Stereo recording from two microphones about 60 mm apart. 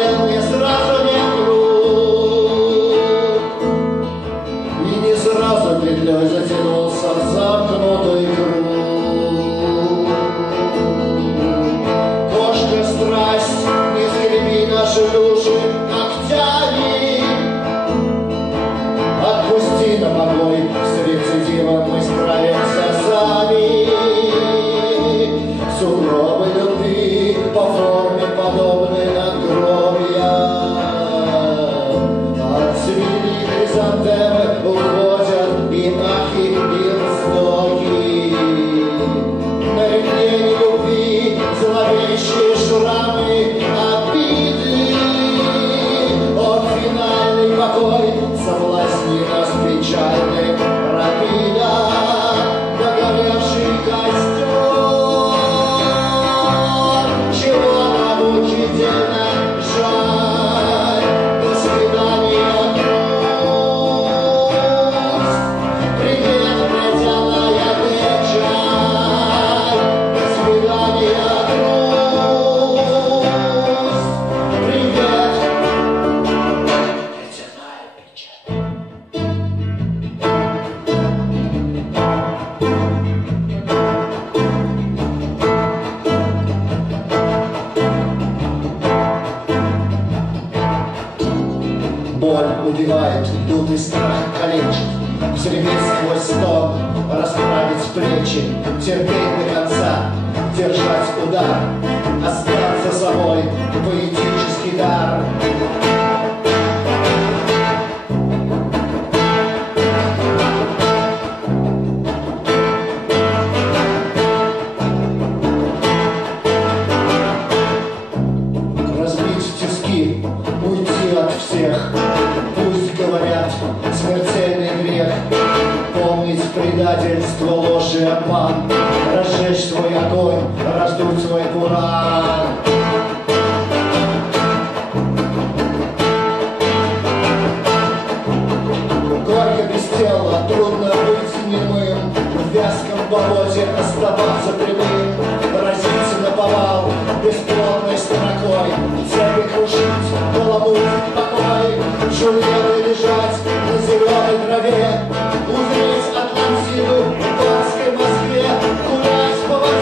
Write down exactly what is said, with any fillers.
Не сразу не круг, и не сразу петлей затянулся замкнутый круг. Кошка страсть, не скреби наши души ногтями, отпусти на покой, с рецидивом мы справимся сами. Сугробы любви по форме подобны надгробьям, отцвели хризантемы, уходят и махи, и вздохи. На ремне любви зловещие шрамы обиды. О, финальный покой, соблазни нас печальным пробилом, догоревший костер. Чего нам учительно жаль, до свидания, грусть. Привет, ледяная печаль, до свидания, грусть. Привет, ледяная печаль. Боль убивает, лютый страх калечит, взреветь сквозь стон, расправить плечи, терпеть до конца, держать удар, остаться собой, поэтический дар. Разбить тиски, уйти от всех. Пусть говорят, смертельный грех, помнить предательство, ложь и обман, разжечь свой огонь, раздуть свой куран. Горько без тела, трудно быть немым, в вязком болоте оставаться прямым, разиться наповал бесплодной строкой, цепи крушить, баламутить покой, жульеры лежать на зеленой траве, узреть Атлантиду в барской Москве, гулять по воде.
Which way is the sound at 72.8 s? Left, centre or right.
Centre.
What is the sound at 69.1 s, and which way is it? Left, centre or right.
Music, left.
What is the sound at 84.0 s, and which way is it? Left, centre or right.
Music, centre.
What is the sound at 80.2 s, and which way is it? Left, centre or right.
Music, centre.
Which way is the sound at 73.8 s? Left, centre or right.
Centre.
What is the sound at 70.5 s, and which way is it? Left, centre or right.
Music, left.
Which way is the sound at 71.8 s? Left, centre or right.
Centre.